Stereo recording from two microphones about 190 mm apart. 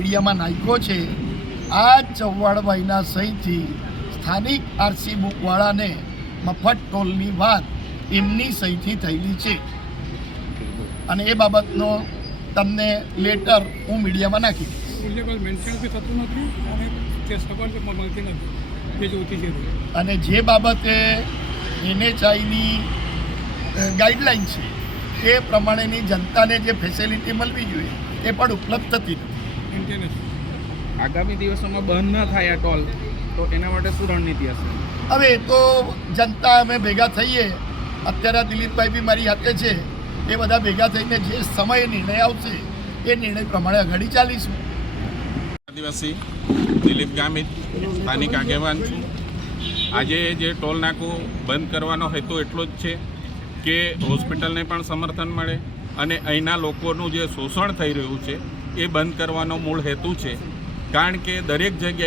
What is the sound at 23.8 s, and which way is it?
Speech, 20° left (ahead or behind).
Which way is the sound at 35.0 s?
20° left (ahead or behind).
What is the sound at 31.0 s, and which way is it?
Speech, 55° right (ahead or behind).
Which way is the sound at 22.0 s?
20° left (ahead or behind).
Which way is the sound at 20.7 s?
20° left (ahead or behind).